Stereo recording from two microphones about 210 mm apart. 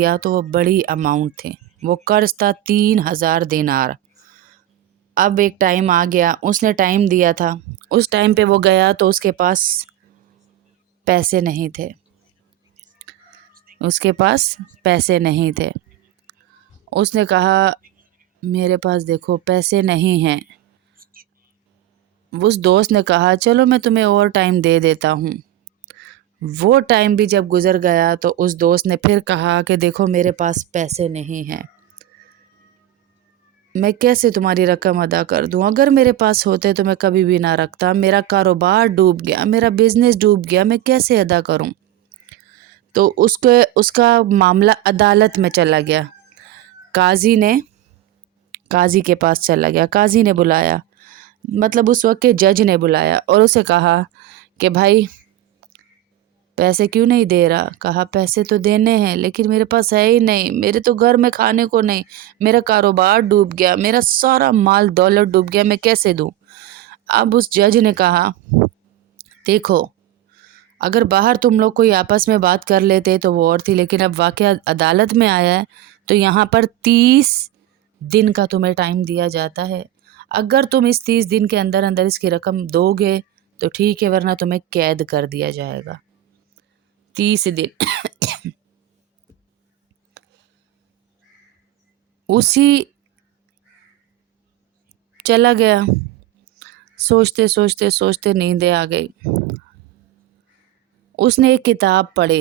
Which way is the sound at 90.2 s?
55° right (ahead or behind).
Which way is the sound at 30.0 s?
35° right (ahead or behind).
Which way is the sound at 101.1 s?
55° right (ahead or behind).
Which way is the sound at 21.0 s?
45° right (ahead or behind).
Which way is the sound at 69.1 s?
45° right (ahead or behind).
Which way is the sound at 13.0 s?
50° right (ahead or behind).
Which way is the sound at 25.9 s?
55° right (ahead or behind).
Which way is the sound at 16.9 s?
55° right (ahead or behind).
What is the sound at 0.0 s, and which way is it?
Speech, 45° right (ahead or behind).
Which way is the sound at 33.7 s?
45° right (ahead or behind).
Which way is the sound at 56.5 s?
45° right (ahead or behind).